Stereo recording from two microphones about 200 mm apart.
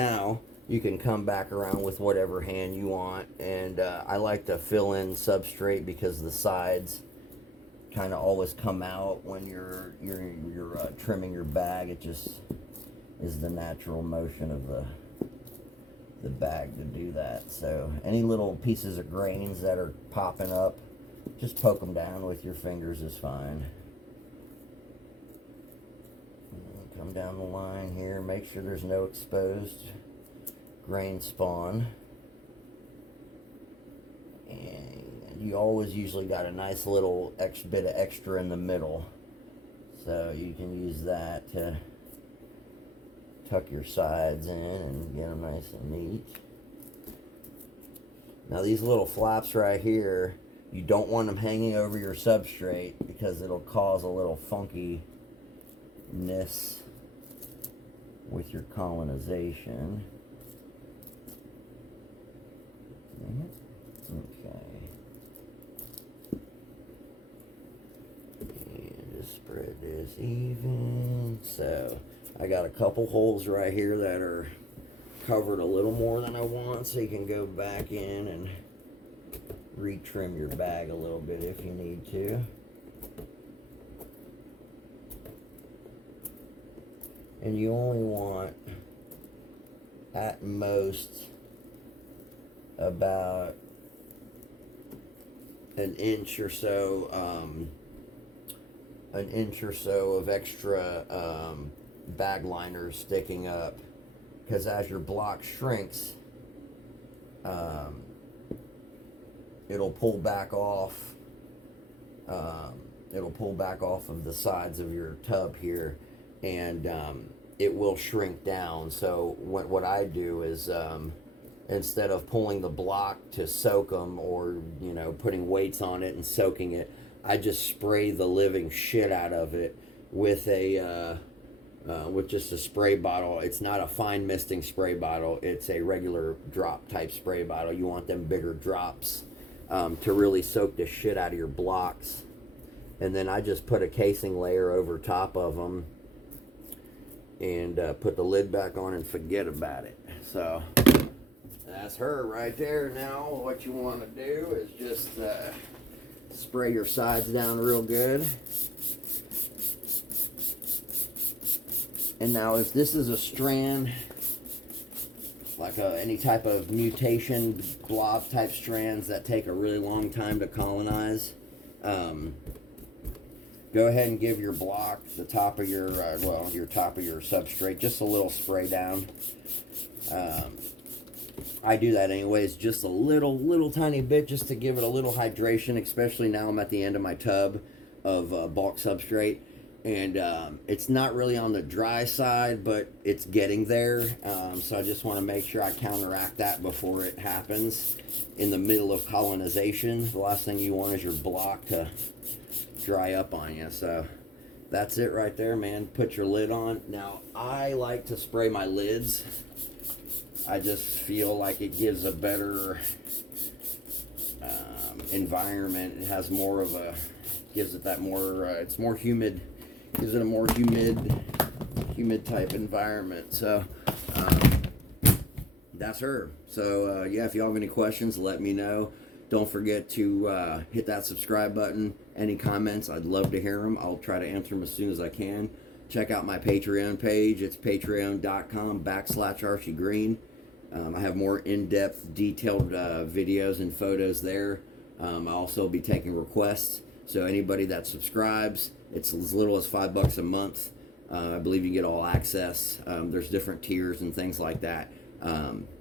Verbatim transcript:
Now you can come back around with whatever hand you want, and uh, I like to fill in substrate because the sides kind of always come out when you're you're you're uh, trimming your bag. It just is the natural motion of the the bag to do that. So any little pieces of grains that are popping up, just poke them down with your fingers is fine. Come down the line here, make sure there's no exposed grain spawn. And you always usually got a nice little extra bit of extra in the middle, so you can use that to tuck your sides in and get them nice and neat. Now these little flaps right here, you don't want them hanging over your substrate because it'll cause a little funkiness with your colonization. Okay. And just spread this even. So I got a couple holes right here that are covered a little more than I want, so you can go back in and retrim your bag a little bit if you need to. And you only want at most about an inch or so um, an inch or so of extra um, bag liners sticking up, because as your block shrinks, um, it'll pull back off um, it'll pull back off of the sides of your tub here, and um, it will shrink down. So what, what I do is um, instead of pulling the block to soak them, or you know putting weights on it and soaking it, I just spray the living shit out of it with a uh, uh, with just a spray bottle. It's not a fine misting spray bottle, it's a regular drop type spray bottle. You want them bigger drops um, to really soak the shit out of your blocks. And then I just put a casing layer over top of them and uh, put the lid back on and forget about it. So that's her right there. Now what you want to do is just uh, spray your sides down real good. And now if this is a strand, like a, any type of mutation blob type strands that take a really long time to colonize, um, go ahead and give your block, the top of your, uh, well, your top of your substrate, just a little spray down. Um, I do that anyways, just a little, little tiny bit, just to give it a little hydration, especially now I'm at the end of my tub of uh, bulk substrate. And um, it's not really on the dry side, but it's getting there. Um, so I just want to make sure I counteract that before it happens in the middle of colonization. The last thing you want is your block to dry up on you. So that's it right there, man. Put your lid on. Now I like to spray my lids. I just feel like it gives a better um, environment. It has more of a, gives it that more, uh, it's more humid, gives it a more humid, humid type environment. So um, that's her. So uh, yeah, if y'all have any questions, let me know. Don't forget to uh, hit that subscribe button. Any comments, I'd love to hear them. I'll try to answer them as soon as I can. Check out my Patreon page. It's patreon.com backslash Archie Green. Um, I have more in-depth, detailed uh, videos and photos there. Um, I'll also be taking requests. So anybody that subscribes, it's as little as five bucks a month. Uh, I believe you get all access. Um, there's different tiers and things like that. Um,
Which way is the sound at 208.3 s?
30° left (ahead or behind).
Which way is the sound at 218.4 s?
50° left (ahead or behind).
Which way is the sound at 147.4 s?
10° left (ahead or behind).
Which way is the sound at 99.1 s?
15° left (ahead or behind).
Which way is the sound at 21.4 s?
20° left (ahead or behind).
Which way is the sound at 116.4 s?
30° left (ahead or behind).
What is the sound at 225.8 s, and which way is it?
Speech, 50° left (ahead or behind).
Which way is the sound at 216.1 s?
45° left (ahead or behind).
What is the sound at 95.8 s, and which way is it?
Speech, 35° left (ahead or behind).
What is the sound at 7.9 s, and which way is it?
Speech, 15° left (ahead or behind).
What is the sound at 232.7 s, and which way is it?
Speech, 50° left (ahead or behind).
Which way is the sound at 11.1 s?
15° left (ahead or behind).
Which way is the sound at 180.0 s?
45° left (ahead or behind).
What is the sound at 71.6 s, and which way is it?
Speech, 30° left (ahead or behind).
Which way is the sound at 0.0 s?
30° left (ahead or behind).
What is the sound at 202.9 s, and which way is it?
Speech, 40° left (ahead or behind).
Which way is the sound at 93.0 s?
25° left (ahead or behind).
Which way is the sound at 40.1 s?
20° left (ahead or behind).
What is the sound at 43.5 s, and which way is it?
A man's voice, 25° left (ahead or behind).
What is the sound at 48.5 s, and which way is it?
Speech, 20° left (ahead or behind).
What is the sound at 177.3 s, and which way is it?
Sanding, 45° left (ahead or behind).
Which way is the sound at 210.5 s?
45° left (ahead or behind).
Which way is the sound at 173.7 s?
40° left (ahead or behind).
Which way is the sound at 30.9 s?
25° left (ahead or behind).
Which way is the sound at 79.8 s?
35° left (ahead or behind).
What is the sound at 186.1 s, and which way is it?
Speech, 45° left (ahead or behind).